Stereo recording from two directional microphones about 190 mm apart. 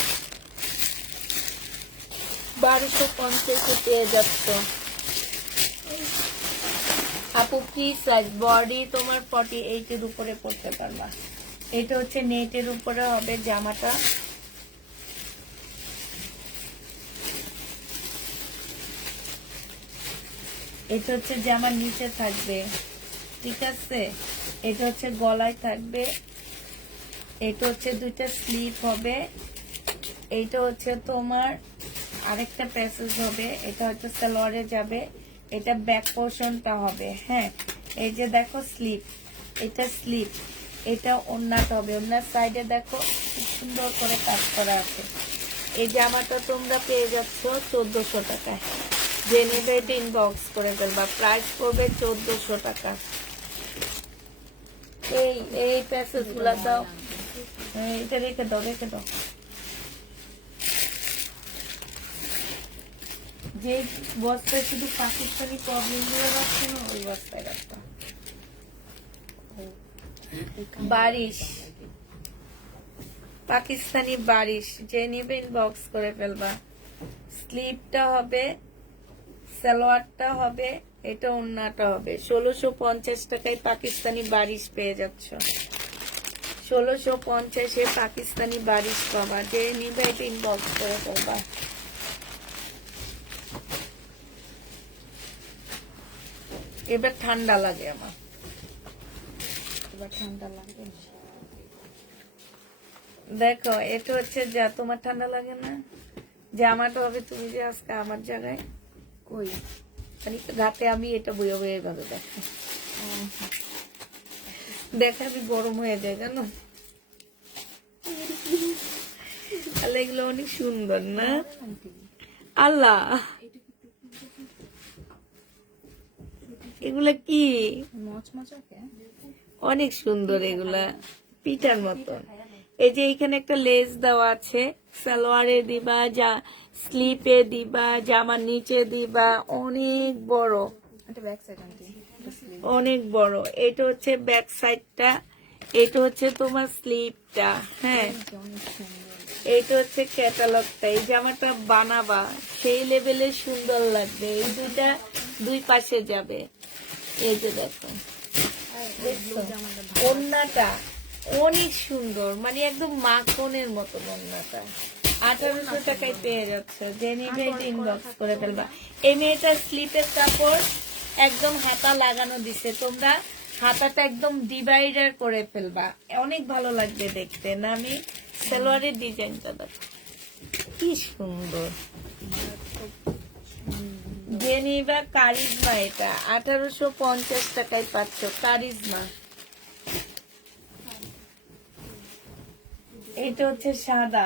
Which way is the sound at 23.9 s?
35° right (ahead or behind).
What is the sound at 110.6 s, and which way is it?
Speech, 45° right (ahead or behind).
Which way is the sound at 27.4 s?
40° right (ahead or behind).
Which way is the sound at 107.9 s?
45° right (ahead or behind).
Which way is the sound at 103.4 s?
45° right (ahead or behind).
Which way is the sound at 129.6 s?
30° right (ahead or behind).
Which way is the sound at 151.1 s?
40° right (ahead or behind).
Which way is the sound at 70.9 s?
45° right (ahead or behind).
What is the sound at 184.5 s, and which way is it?
A woman's voice, 35° right (ahead or behind).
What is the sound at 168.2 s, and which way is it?
Speech, 35° right (ahead or behind).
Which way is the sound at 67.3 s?
35° right (ahead or behind).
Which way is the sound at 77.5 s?
45° right (ahead or behind).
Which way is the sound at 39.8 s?
40° right (ahead or behind).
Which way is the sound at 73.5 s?
45° right (ahead or behind).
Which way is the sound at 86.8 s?
45° right (ahead or behind).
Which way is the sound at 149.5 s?
40° right (ahead or behind).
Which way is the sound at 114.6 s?
50° right (ahead or behind).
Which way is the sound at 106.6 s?
50° right (ahead or behind).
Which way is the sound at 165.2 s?
30° right (ahead or behind).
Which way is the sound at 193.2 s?
40° right (ahead or behind).